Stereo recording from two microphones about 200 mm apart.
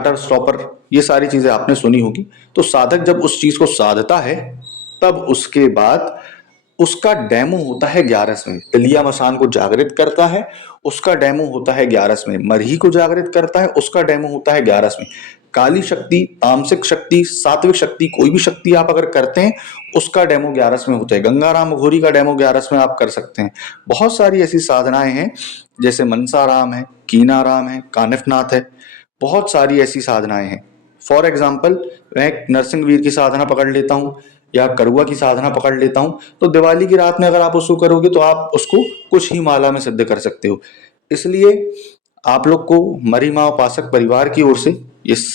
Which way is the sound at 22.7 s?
45° left (ahead or behind).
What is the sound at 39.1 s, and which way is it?
A man's voice, 40° left (ahead or behind).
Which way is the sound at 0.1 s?
50° left (ahead or behind).